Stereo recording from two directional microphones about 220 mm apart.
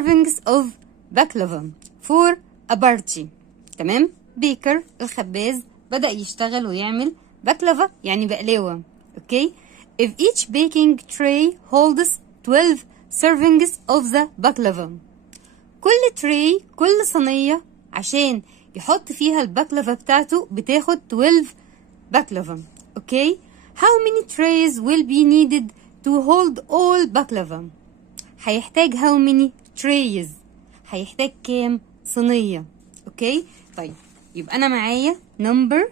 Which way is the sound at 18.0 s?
30° right (ahead or behind).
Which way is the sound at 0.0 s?
40° right (ahead or behind).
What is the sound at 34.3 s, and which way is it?
A woman's voice, 45° right (ahead or behind).